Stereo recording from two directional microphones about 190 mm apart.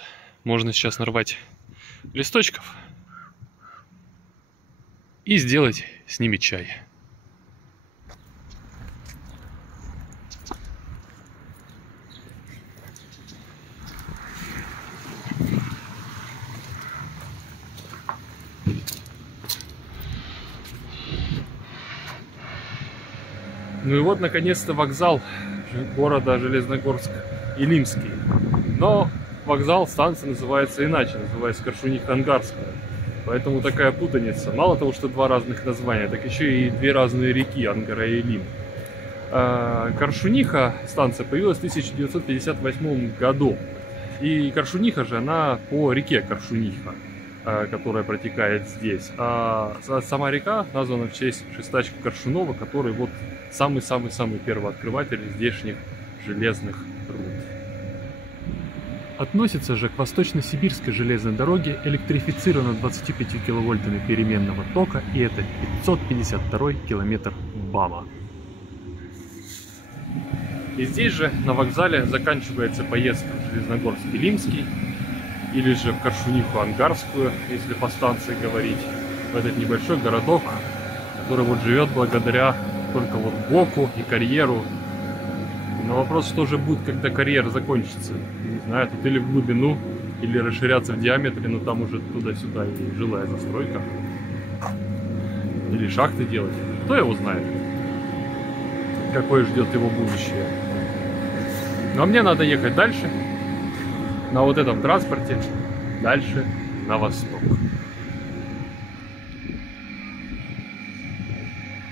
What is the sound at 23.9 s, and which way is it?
Speech, 5° right (ahead or behind).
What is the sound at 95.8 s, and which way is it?
Speech, centre (ahead or behind).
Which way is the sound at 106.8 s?
Centre (ahead or behind).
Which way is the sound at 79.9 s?
Centre (ahead or behind).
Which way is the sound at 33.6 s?
5° right (ahead or behind).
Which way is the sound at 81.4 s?
Centre (ahead or behind).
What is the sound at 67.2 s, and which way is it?
Speech, 15° right (ahead or behind).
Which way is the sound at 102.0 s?
Centre (ahead or behind).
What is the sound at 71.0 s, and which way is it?
Speech, centre (ahead or behind).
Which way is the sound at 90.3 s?
Centre (ahead or behind).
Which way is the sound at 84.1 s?
5° left (ahead or behind).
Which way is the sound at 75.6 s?
Centre (ahead or behind).